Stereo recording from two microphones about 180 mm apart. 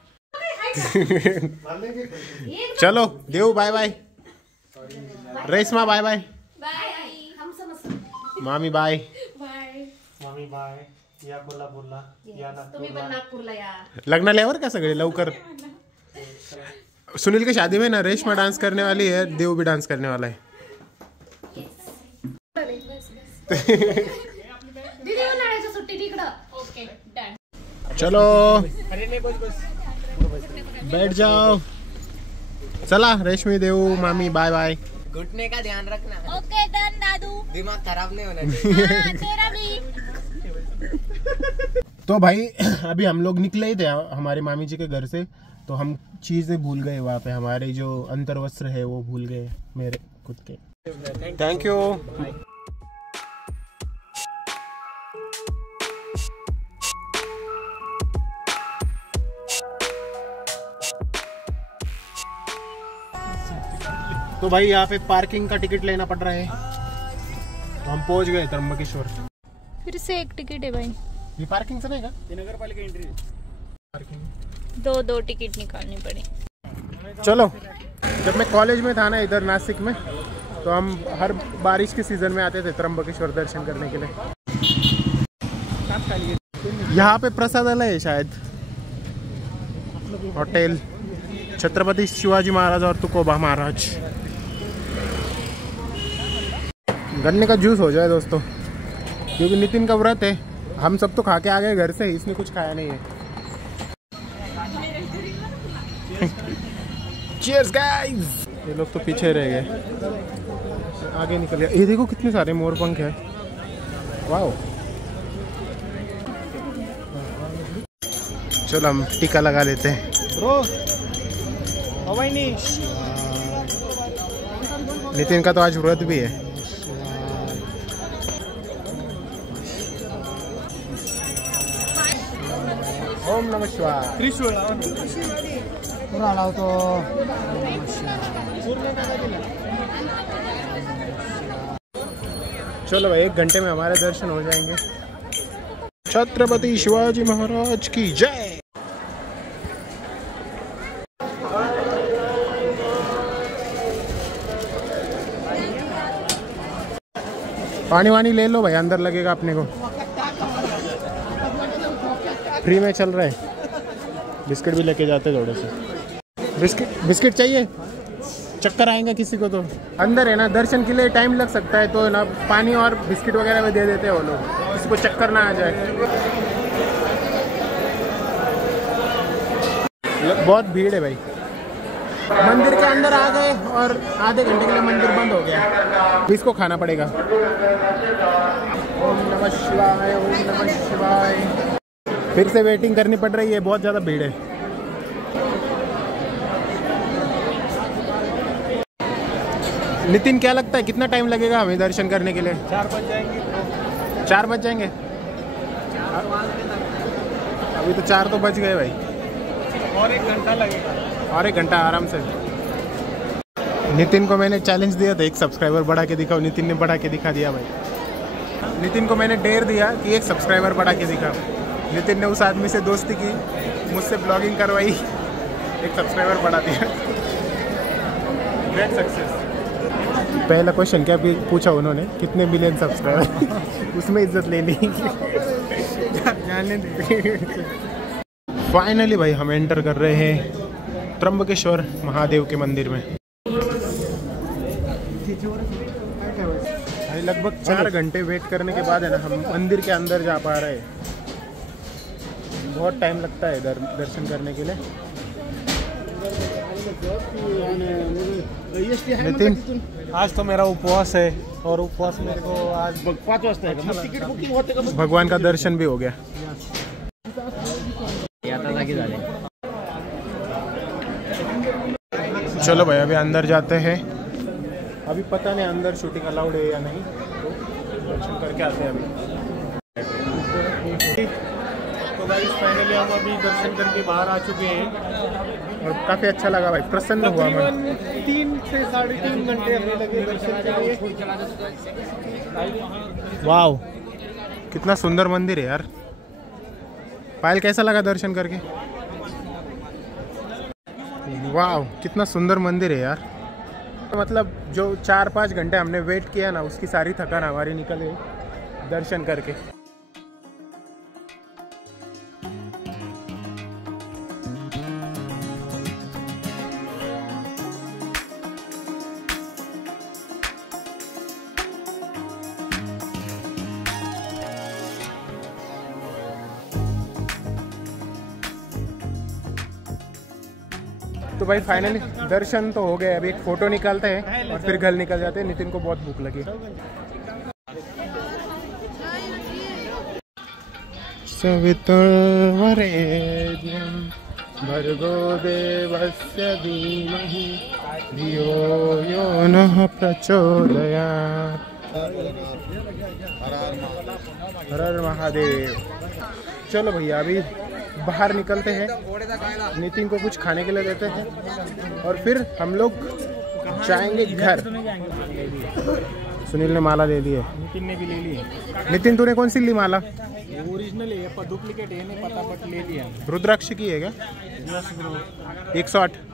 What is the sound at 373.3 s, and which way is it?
Speech, 5° right (ahead or behind).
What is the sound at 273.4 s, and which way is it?
Speech, 10° right (ahead or behind).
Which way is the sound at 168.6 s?
35° right (ahead or behind).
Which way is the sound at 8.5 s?
Centre (ahead or behind).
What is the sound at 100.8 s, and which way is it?
Speech, 20° right (ahead or behind).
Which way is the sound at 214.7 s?
5° left (ahead or behind).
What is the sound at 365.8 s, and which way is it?
Speech, 45° left (ahead or behind).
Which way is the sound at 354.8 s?
15° right (ahead or behind).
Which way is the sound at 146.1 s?
5° right (ahead or behind).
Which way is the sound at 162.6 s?
15° right (ahead or behind).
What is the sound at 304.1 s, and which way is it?
A man's voice, 25° right (ahead or behind).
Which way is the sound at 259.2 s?
20° right (ahead or behind).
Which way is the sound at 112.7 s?
15° left (ahead or behind).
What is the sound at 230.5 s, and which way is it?
Speech, 20° right (ahead or behind).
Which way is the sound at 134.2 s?
30° right (ahead or behind).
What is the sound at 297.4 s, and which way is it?
A man's voice, 10° right (ahead or behind).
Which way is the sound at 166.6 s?
15° right (ahead or behind).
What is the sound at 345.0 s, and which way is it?
Mantra, 20° right (ahead or behind).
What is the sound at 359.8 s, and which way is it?
Speech, 20° right (ahead or behind).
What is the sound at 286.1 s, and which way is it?
A man's voice, 15° right (ahead or behind).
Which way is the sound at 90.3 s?
20° right (ahead or behind).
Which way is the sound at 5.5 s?
5° right (ahead or behind).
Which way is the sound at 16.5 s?
5° right (ahead or behind).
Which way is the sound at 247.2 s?
15° right (ahead or behind).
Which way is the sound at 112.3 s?
5° right (ahead or behind).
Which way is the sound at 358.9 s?
75° right (ahead or behind).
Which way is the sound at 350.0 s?
20° right (ahead or behind).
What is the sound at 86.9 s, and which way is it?
Speech, 20° right (ahead or behind).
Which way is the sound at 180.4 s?
Centre (ahead or behind).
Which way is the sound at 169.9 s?
20° right (ahead or behind).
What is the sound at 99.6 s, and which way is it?
Speech, 5° right (ahead or behind).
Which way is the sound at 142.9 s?
35° right (ahead or behind).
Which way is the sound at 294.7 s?
15° right (ahead or behind).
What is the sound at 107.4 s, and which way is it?
Speech, 5° right (ahead or behind).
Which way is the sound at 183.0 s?
15° right (ahead or behind).